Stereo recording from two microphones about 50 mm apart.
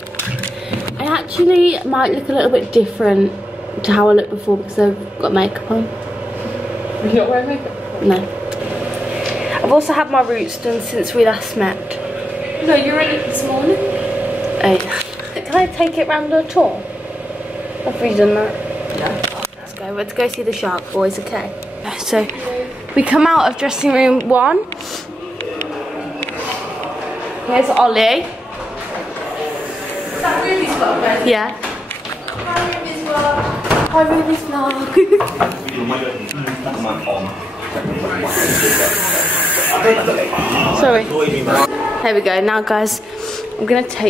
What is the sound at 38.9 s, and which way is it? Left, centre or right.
Music, right.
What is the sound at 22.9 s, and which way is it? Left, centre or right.
A woman's voice, right.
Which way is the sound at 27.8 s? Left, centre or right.
Centre.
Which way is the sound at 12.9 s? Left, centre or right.
Centre.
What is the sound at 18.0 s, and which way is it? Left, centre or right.
A woman's voice, centre.